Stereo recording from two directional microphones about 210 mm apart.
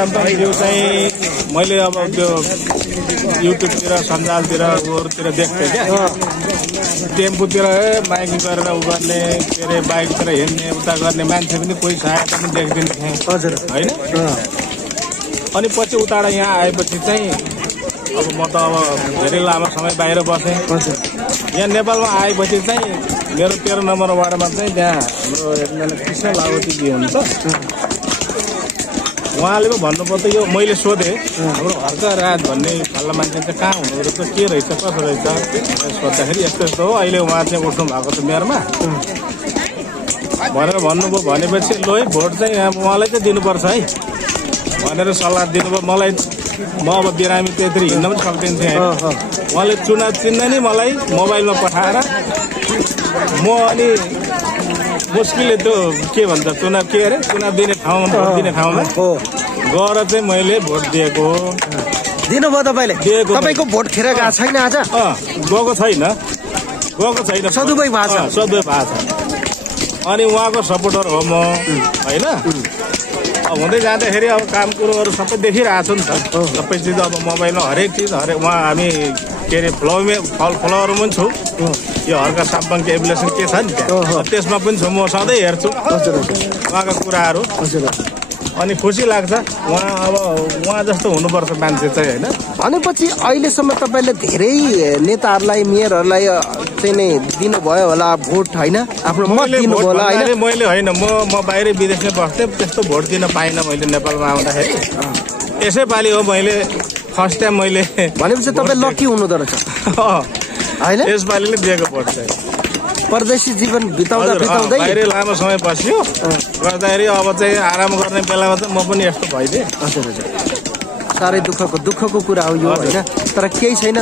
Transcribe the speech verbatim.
यो चाहिँ मैले अब त्यो युट्युबतिर सञ्जालतिर उहरूतिर देख्थेँ क्या टेम्पोतिर बाइक गरेर उ गर्ने के अरे बाइकतिर हिँड्ने उता गर्ने मान्छे पनि कोही सहायता पनि देख्दिनँ हजुर होइन अनि पछि उताबाट यहाँ आएपछि चाहिँ अब म त अब धेरै लामो समय बाहिर बसेँ यहाँ नेपालमा आएपछि चाहिँ मेरो तेह्र नम्बर वार्डमा चाहिँ त्यहाँ हाम्रो एकजना कृष्ण लावतीजी हुनुहुन्छ उहाँले पो भन्नुपर्छ यो मैले सोधेँ हाम्रो हर्क राज भन्ने खालको मान्छे चाहिँ कहाँ हुनु रहेछ के रहेछ कसो रहेछ सोद्धाखेरि यस्तो यस्तो हो अहिले उहाँ चाहिँ उठ्नु भएको छ मेयरमा भनेर भन्नुभयो भनेपछि लो है भोट चाहिँ उहाँलाई चाहिँ दिनुपर्छ है भनेर सल्लाह दिनुभयो मलाई म अब बिरामी त्यति हिँड्न पनि सक्दैन थिएँ उहाँले चुनाव चिन्ह नि मलाई मोबाइलमा पठाएर म अनि मुस्किलले त्यो के भन्छ चुनाव के अरे चुनाव दिने ठाउँमा भोट दिने ठाउँमा गएर चाहिँ मैले भोट दिएको दिनुभयो तपाईँले तपाईँको भोट खेर गएको छैन आज गएको छैन गएको छैन सदुपयोग भएको छ सदुपयोग भएको छ अनि उहाँको सपोर्टर हो म होइन अब हुँदै जाँदाखेरि अब काम कुरोहरू सबै देखिरहेको छु नि त सबै चिज अब मोबाइलमा हरेक चिज हरेक उहाँ हामी के अरे फ्लोमै फल फलोहरू पनि छु यो हर्का साम्पाङको एभुलेसन के छ नि त्यहाँ त्यसमा पनि छु म सधैँ हेर्छु उहाँका कुराहरू अनि खुसी लाग्छ उहाँ अब उहाँ जस्तो हुनुपर्छ मान्छे चाहिँ होइन भनेपछि अहिलेसम्म तपाईँले धेरै नेताहरूलाई मेयरहरूलाई चाहिँ नै दिनुभयो होला भोट होइन आफ्नो मत दिनुभयो होला होइन मैले होइन म म बाहिर विदेशमै बस्थेँ त्यस्तो भोट दिन पाइनँ मैले नेपालमा आउँदाखेरि यसै पालि हो मैले फर्स्ट टाइम मैले भनेपछि तपाईँ लकी हुनुहुँदो रहेछ होइन यसपालि नै दिएको भोट चाहिँ परदेशी जीवन बिताउँदा बिताउँदै बाहिर लामो समय बस्यो गर्दाखेरि अब चाहिँ आराम गर्ने बेलामा चाहिँ म पनि यस्तो भइदिएँ हजुर हजुर साह्रै दुःखको दुःखको कुरा हो यो होइन तर केही छैन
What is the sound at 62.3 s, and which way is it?
Speech, 10° right (ahead or behind).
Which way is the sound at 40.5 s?
10° right (ahead or behind).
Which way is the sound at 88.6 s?
Centre (ahead or behind).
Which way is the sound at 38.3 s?
20° right (ahead or behind).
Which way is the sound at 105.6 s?
5° right (ahead or behind).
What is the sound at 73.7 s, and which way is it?
Speech, centre (ahead or behind).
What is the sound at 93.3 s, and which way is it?
Speech, 5° left (ahead or behind).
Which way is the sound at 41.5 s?
5° right (ahead or behind).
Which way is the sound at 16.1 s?
10° right (ahead or behind).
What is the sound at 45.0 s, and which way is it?
A man's voice, 5° right (ahead or behind).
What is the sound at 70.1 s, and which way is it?
Speech, 5° right (ahead or behind).